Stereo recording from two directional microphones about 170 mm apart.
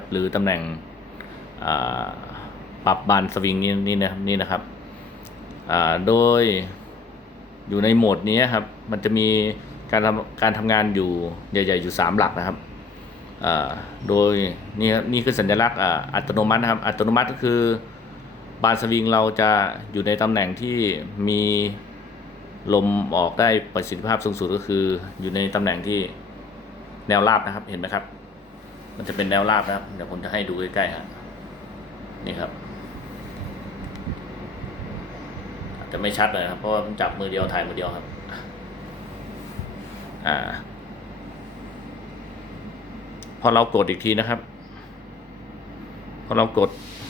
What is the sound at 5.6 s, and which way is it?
Speech, 20° left (ahead or behind).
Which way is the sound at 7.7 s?
15° left (ahead or behind).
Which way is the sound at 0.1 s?
15° left (ahead or behind).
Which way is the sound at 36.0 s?
25° left (ahead or behind).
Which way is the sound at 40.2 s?
20° left (ahead or behind).